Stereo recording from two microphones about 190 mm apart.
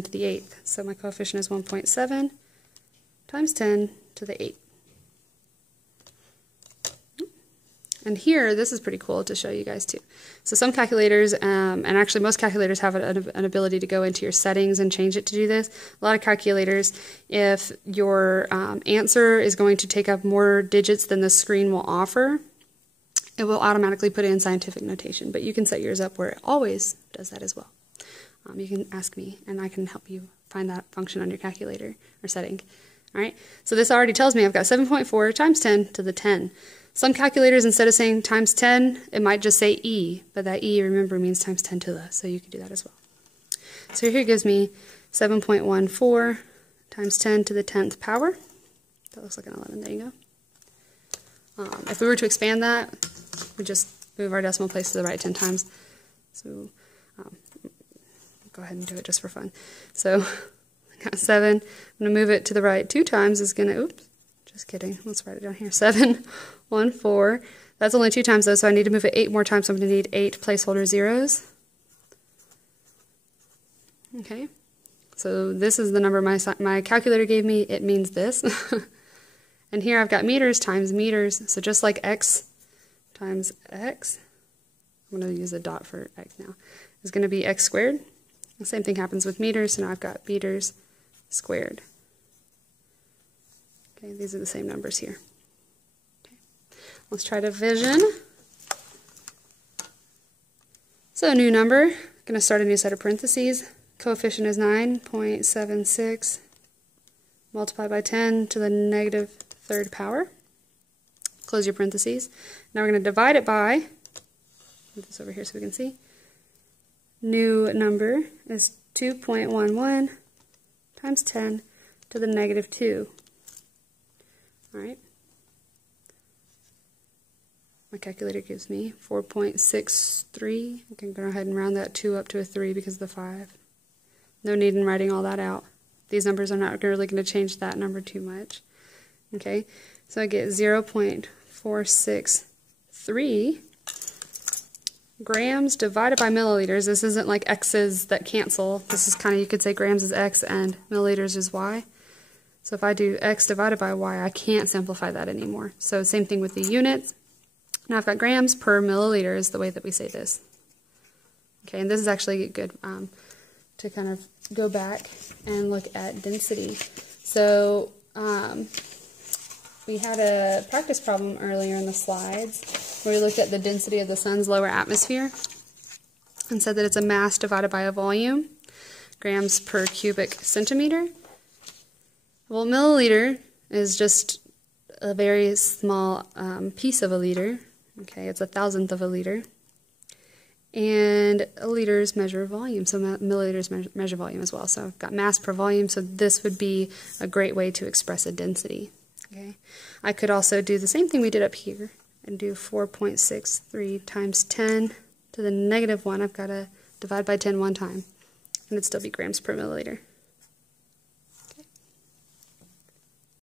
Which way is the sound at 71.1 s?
5° left (ahead or behind).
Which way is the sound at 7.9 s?
Centre (ahead or behind).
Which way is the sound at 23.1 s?
5° right (ahead or behind).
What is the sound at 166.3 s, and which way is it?
Speech, 40° left (ahead or behind).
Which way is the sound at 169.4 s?
35° left (ahead or behind).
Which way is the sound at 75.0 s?
Centre (ahead or behind).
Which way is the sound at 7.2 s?
Centre (ahead or behind).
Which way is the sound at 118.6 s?
10° right (ahead or behind).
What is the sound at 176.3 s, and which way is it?
Speech, centre (ahead or behind).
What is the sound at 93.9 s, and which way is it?
A woman's voice, centre (ahead or behind).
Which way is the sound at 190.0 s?
Centre (ahead or behind).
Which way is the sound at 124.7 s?
10° right (ahead or behind).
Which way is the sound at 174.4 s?
5° left (ahead or behind).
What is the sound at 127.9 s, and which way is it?
Speech, 5° right (ahead or behind).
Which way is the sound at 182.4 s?
Centre (ahead or behind).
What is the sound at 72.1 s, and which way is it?
Writing, 5° left (ahead or behind).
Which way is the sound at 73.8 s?
Centre (ahead or behind).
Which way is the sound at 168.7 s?
40° left (ahead or behind).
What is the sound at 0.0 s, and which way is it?
A woman's voice, 5° right (ahead or behind).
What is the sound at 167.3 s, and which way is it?
Speech, 25° left (ahead or behind).